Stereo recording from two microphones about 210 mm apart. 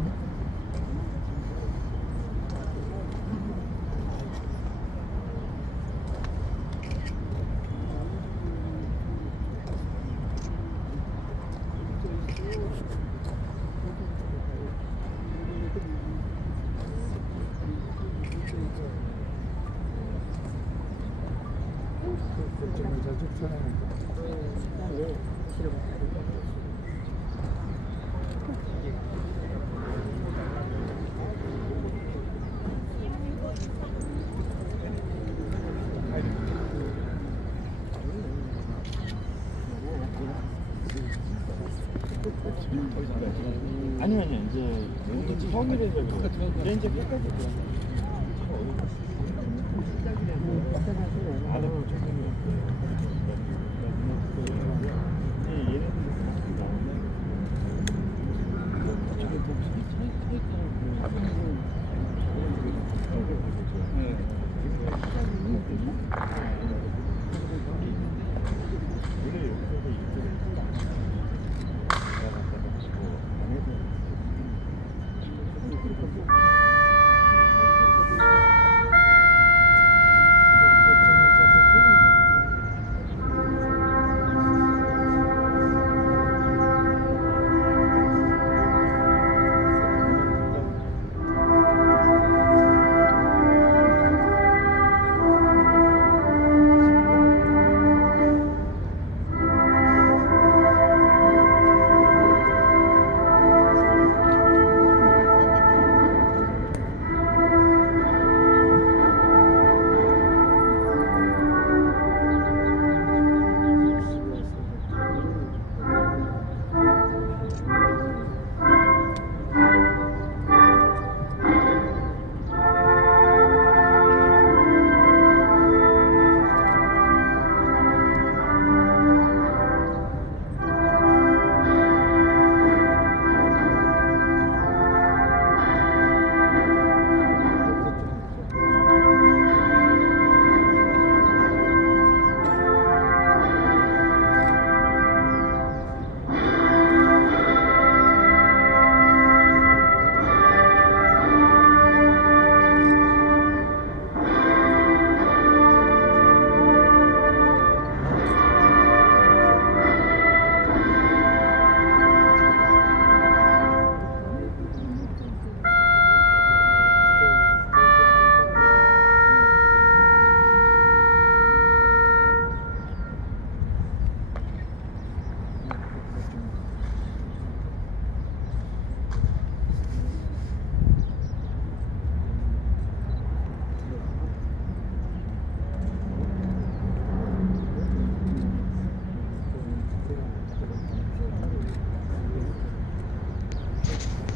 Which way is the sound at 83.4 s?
55° right (ahead or behind).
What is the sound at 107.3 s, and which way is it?
Music, 55° right (ahead or behind).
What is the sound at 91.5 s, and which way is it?
Music, 55° right (ahead or behind).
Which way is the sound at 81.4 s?
50° right (ahead or behind).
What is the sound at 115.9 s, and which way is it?
Music, 50° right (ahead or behind).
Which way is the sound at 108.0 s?
55° right (ahead or behind).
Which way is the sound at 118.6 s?
55° right (ahead or behind).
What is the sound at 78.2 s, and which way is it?
Siren, 50° right (ahead or behind).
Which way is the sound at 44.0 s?
30° left (ahead or behind).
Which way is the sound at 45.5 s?
35° left (ahead or behind).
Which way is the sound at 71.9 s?
Centre (ahead or behind).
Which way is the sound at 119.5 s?
55° right (ahead or behind).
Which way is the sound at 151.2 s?
55° right (ahead or behind).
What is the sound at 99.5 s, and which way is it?
Music, 55° right (ahead or behind).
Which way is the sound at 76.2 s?
50° right (ahead or behind).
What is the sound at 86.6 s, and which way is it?
Music, 60° right (ahead or behind).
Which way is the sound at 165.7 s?
55° right (ahead or behind).